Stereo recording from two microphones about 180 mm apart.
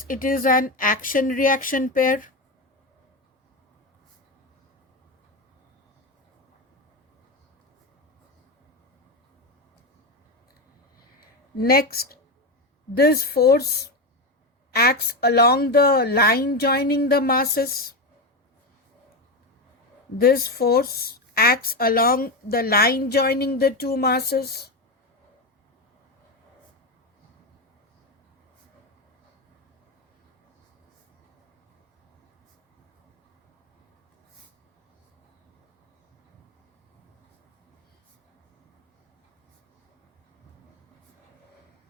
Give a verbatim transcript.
it is an action-reaction pair. Next, this force acts along the line joining the masses. This force acts along the line joining the two masses.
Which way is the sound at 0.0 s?
50° left (ahead or behind).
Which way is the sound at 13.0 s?
60° left (ahead or behind).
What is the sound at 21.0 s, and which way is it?
A woman's voice, 55° left (ahead or behind).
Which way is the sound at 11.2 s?
55° left (ahead or behind).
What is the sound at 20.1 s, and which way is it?
A woman's voice, 60° left (ahead or behind).